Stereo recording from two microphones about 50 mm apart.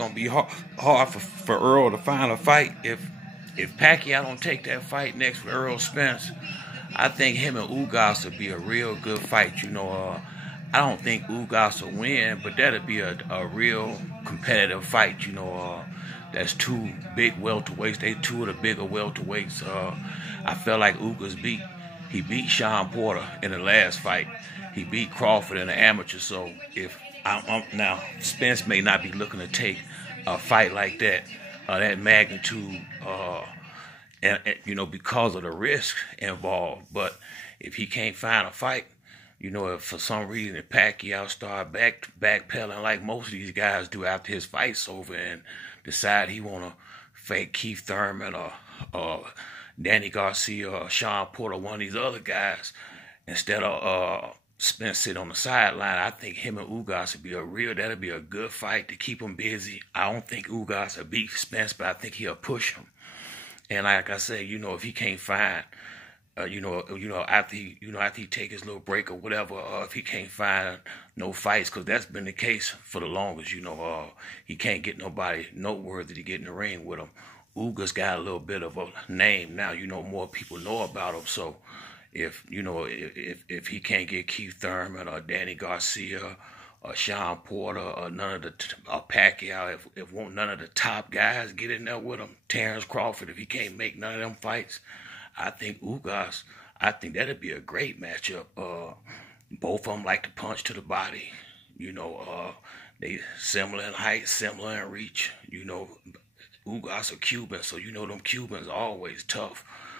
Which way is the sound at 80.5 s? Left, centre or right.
Centre.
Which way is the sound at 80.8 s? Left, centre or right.
Centre.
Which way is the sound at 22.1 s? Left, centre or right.
Centre.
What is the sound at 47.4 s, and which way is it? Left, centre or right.
Speech, centre.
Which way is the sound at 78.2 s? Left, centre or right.
Left.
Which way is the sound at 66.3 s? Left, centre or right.
Centre.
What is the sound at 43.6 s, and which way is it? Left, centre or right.
Speech, centre.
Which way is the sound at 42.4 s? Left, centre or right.
Left.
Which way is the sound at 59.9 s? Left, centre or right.
Centre.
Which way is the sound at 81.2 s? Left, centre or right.
Left.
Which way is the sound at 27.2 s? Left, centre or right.
Centre.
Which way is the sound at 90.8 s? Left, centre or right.
Centre.